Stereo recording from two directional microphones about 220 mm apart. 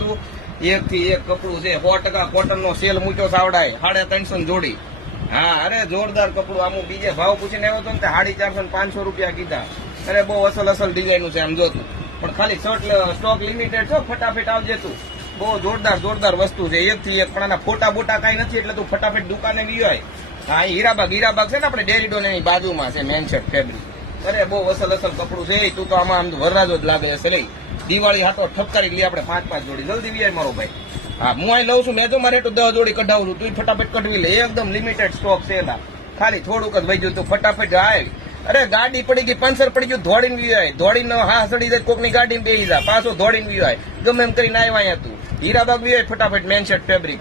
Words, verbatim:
એક થી એક કપડું છે, સો ટકા કોટન નો સેલ મૂક્યો સાવડાય, સાડા ત્રણસો જોડી. હા, અરે જોરદાર કપડું. આમ બીજે ભાવ પૂછીને આવ્યો હતો ને સાડી ચારસો ને પાંચસો રૂપિયા કીધા. અરે બહુ અસલ અસલ ડિઝાઇન છે આમ જોતું, પણ ખાલી શર્ટ સ્ટોક લિમિટેડ છો, ફટાફટ આવજે તું. બહુ જોરદાર જોરદાર વસ્તુ છે, એક થી એક. પણ આના ફોટા બોટા કઈ નથી, એટલે તું ફટાફટ દુકાને ગયો હોય. હા, હીરાબાગ હીરાબાગ છે ને આપણે ડેરીડોન એની બાજુમાં છે મેનશેપ ફેબ્રિક. અરે બહુ અસલ અસલ કપડું છે. તું તો આમાં આમ વરરાજો જ લાગે છે. લઈ દિવાળી હાથો ઠપકારી લઈએ આપણે પાંચ પાંચ જોડી. જલ્દી વી મારો ભાઈ. હા, હું અહીં લઉં છું. મેં તો મારે દસ જોડી કઢાવું છું, તું ફટાફટ કઢવી લે. એકદમ લિમિટેડ સ્ટોક છે, ખાલી થોડુંક જ વહી તું ફટાફટ આવે. અરે ગાડી પડી ગઈ, પંચર પડી ગયું, દોડીને વી આવે. દોડીને હા સડી જાય, કોકની ગાડીને બેસી જાય, પાછો દોડીને વી આવે. ગમે એમ કરીને આવ્યા અહીંયા તું હીરાબાગ વી આવે ફટાફટ મેનશેટ ફેબ્રિક.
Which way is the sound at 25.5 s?
15° left (ahead or behind).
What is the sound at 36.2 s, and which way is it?
A man's voice, 15° left (ahead or behind).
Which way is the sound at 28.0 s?
35° left (ahead or behind).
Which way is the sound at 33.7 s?
20° left (ahead or behind).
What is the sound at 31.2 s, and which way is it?
A man's voice, 30° left (ahead or behind).